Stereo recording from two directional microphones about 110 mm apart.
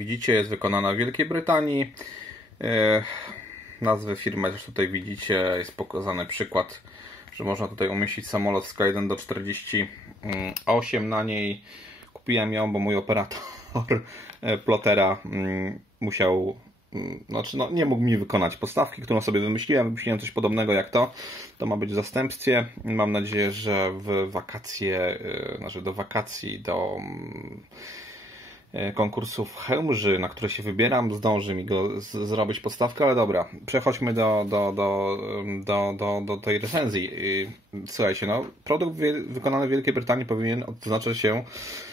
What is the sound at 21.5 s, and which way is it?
Speech, 25° right (ahead or behind).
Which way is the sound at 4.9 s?
45° right (ahead or behind).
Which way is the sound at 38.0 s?
30° right (ahead or behind).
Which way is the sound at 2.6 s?
30° right (ahead or behind).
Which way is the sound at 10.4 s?
5° right (ahead or behind).